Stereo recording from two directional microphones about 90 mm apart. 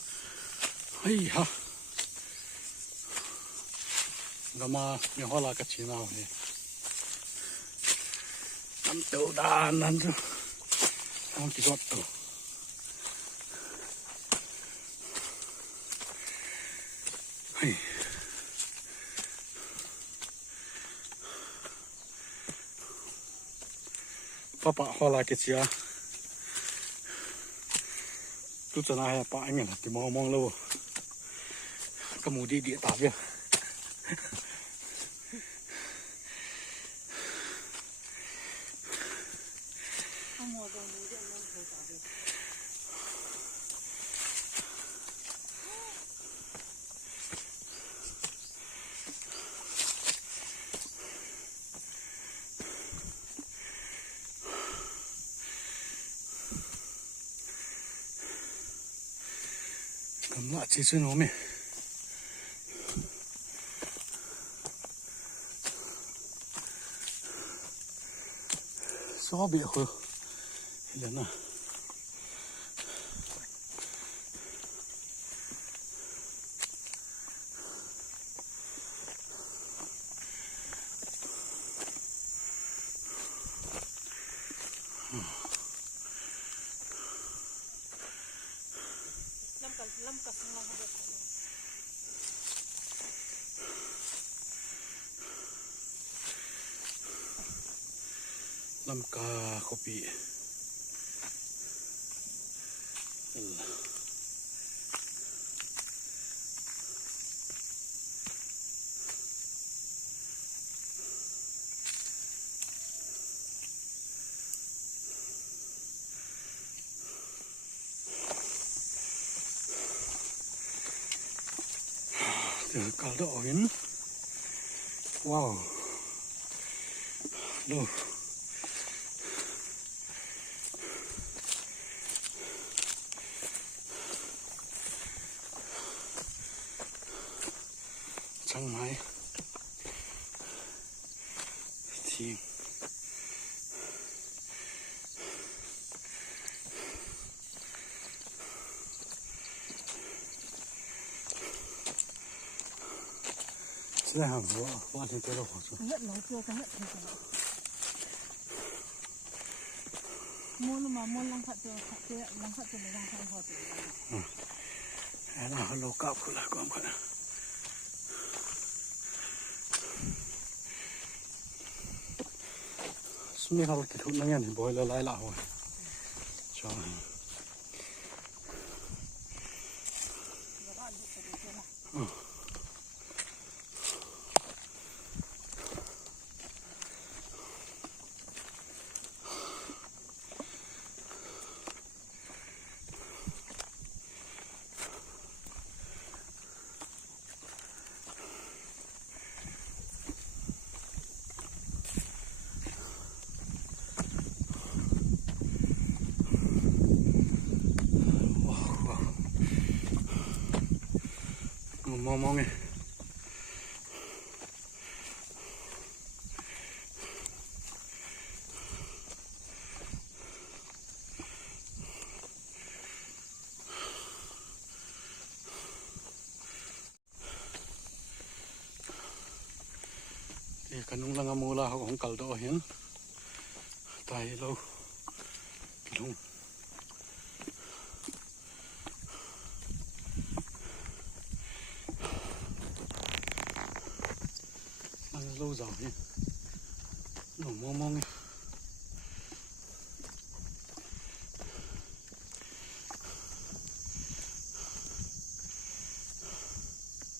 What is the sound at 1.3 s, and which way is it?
Speech, 5° left (ahead or behind).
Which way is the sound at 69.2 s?
50° left (ahead or behind).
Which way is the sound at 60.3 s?
5° left (ahead or behind).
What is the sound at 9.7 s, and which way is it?
Speech, 20° left (ahead or behind).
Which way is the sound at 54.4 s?
10° left (ahead or behind).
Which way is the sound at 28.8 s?
20° left (ahead or behind).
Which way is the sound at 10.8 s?
20° right (ahead or behind).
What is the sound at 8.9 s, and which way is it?
Speech, 5° right (ahead or behind).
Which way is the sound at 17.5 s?
30° left (ahead or behind).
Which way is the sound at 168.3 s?
Centre (ahead or behind).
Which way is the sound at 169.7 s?
Centre (ahead or behind).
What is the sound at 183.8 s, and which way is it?
Walk, 15° right (ahead or behind).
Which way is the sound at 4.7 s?
5° right (ahead or behind).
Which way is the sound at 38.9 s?
Centre (ahead or behind).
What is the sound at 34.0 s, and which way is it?
Dog, 25° right (ahead or behind).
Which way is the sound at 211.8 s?
10° left (ahead or behind).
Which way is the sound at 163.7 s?
Centre (ahead or behind).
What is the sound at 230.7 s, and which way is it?
Cricket, centre (ahead or behind).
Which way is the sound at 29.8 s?
35° left (ahead or behind).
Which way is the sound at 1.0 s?
15° left (ahead or behind).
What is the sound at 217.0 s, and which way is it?
Livestock, centre (ahead or behind).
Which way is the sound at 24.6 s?
15° left (ahead or behind).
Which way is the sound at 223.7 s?
5° left (ahead or behind).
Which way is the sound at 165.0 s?
25° left (ahead or behind).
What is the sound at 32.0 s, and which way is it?
Speech, centre (ahead or behind).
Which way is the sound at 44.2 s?
20° left (ahead or behind).